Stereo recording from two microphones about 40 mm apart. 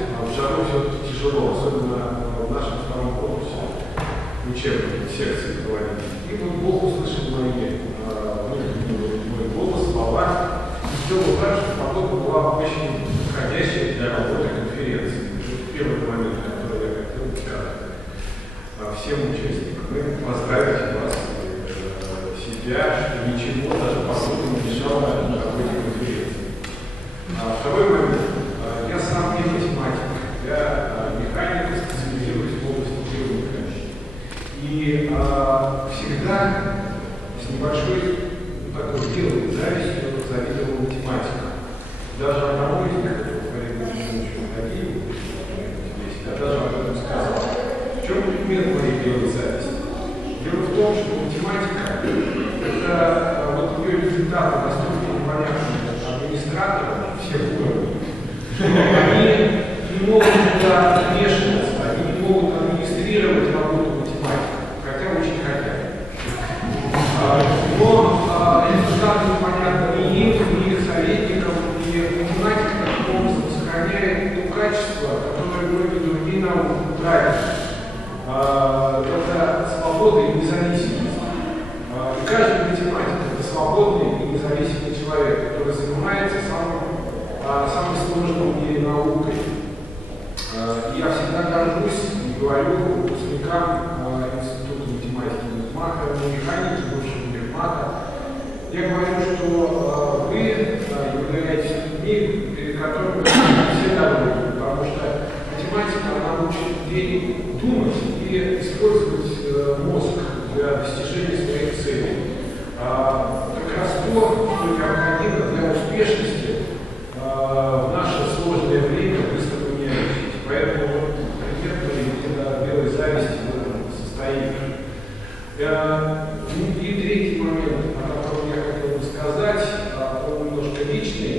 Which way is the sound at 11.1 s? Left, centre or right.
Centre.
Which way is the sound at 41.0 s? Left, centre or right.
Centre.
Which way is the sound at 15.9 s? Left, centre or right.
Centre.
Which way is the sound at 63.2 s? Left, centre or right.
Centre.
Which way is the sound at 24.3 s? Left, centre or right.
Centre.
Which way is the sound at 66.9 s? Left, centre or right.
Centre.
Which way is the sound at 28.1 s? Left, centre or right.
Centre.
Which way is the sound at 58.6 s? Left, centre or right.
Left.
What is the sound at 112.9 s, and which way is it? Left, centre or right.
Choir, centre.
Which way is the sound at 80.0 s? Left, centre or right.
Centre.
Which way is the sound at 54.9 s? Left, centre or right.
Centre.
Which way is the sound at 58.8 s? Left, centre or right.
Centre.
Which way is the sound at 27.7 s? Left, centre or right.
Centre.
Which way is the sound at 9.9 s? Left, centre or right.
Centre.